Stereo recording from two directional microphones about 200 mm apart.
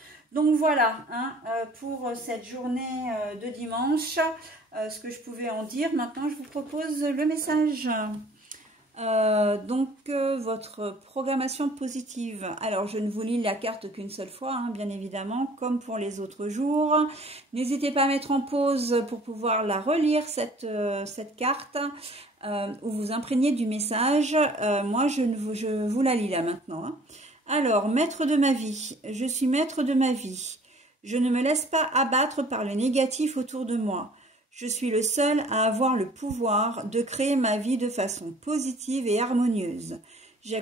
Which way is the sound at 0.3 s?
45° right (ahead or behind).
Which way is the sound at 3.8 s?
50° right (ahead or behind).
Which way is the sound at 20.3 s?
30° right (ahead or behind).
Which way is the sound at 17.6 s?
30° right (ahead or behind).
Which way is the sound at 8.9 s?
35° right (ahead or behind).